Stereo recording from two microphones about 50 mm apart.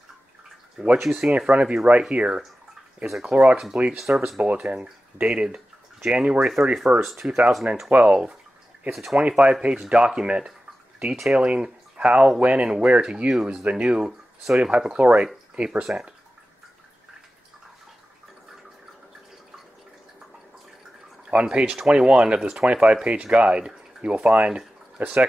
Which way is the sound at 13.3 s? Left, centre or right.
Centre.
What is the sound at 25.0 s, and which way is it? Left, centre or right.
Speech, right.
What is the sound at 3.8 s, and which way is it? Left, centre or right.
Speech, right.